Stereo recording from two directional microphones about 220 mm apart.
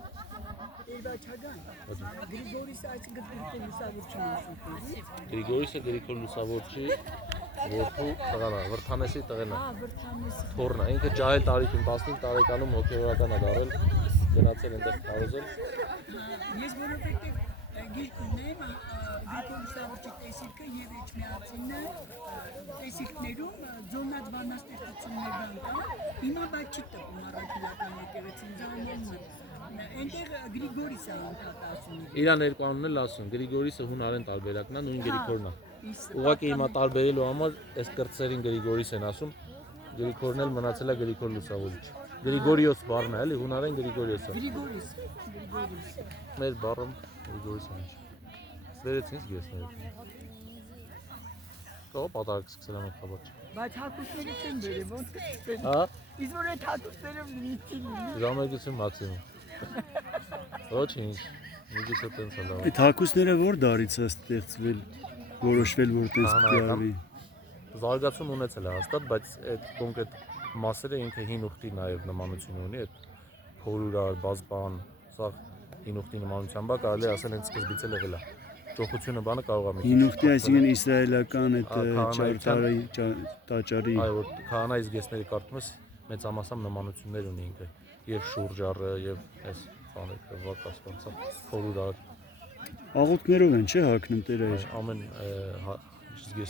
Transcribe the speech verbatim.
Գրիգորիսը գրիգոր լուսավորչի որդու տղան է, Վրթանեսի տղեն է, թորն է, ինքը ջահել տարիքում տասնհինգ տարեկանում հոգևորական է դարել, գնացել այնտեղ քարոզել։ Ես որովհետև գիրք ունեմ, գրիգոր լուսավորչի տեսիլքը եւ Էջմիածինը տեսիլքներում ձոնած բանաստեղծություններ կան, հիմա բայց չի տպում առաքելական եկեղեցին զանոնը։ Այնտեղ Գրիգորիսը անկատասում։ Իրան երկու անունն էլ ասում, Գրիգորիսը հունարեն տարբերակն է, նույն Գրիգորն է։ Ուղղակի հիմա տարբերելու համար այս կրտսերին Գրիգորիս են ասում, Գրիգորն էլ մնացել է Գրիգոր լուսավորիչ։ Գրիգորիոս բառն է, էլի հունարեն Գրիգորիոսը։ Գրիգորիս, Գրիգորիս։ Մեր բառը Գրիգորիս է։ Վերեցինս գեսները։ Կա պատարակ սկսել եմ խաբաչ։ Բայց հատուցները չեն բերել, ոնց կսպեն։ Հա։ Իսկ որ այդ հատուցները նիստի լինի։ Ժամանակություն մաքսիմում։ Ոչինչ, մի քիչ տենց է լավ։ Այդ հակուսները որ դարից է ստեղծվել, որոշվել որ տես պիարվի։ Զարգացում ունեցել է հաստատ, բայց այդ կոնկրետ մասերը ինքը հին ուխտի նաև նմանություն ունի, այդ փորուրար, բազբան, սա հին ուխտի նմանությամբ է, կարելի ասել հենց սկզբից էլ եղել է։ Ճոխությունը բանը կարող է մի քիչ։ Հին ուխտի, այսինքն իսրայելական այդ ճարտարի տաճարի։ Այո, քահանայի զգեստների կարդում ես մեծամասամբ նմանություններ ունի ինքը, եւ շուրջառը, եւ այս բաները վակասվանցա, փորուրար։ Աղոթքներով են, չէ՞ հագնում Տերը։ Ամեն զգեստ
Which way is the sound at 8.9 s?
Centre (ahead or behind).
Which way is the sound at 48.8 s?
15° left (ahead or behind).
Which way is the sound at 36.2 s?
35° left (ahead or behind).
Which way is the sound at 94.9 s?
5° left (ahead or behind).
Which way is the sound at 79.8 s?
50° left (ahead or behind).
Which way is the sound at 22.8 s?
45° left (ahead or behind).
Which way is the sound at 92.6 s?
45° left (ahead or behind).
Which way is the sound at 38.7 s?
25° left (ahead or behind).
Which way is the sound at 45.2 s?
50° right (ahead or behind).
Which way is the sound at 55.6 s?
15° left (ahead or behind).